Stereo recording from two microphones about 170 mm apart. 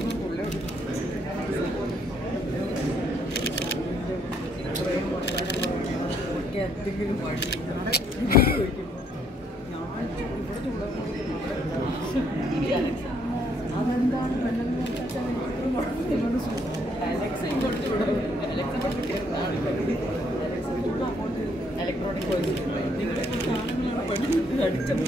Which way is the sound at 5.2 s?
90° left.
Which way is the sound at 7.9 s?
60° left (ahead or behind).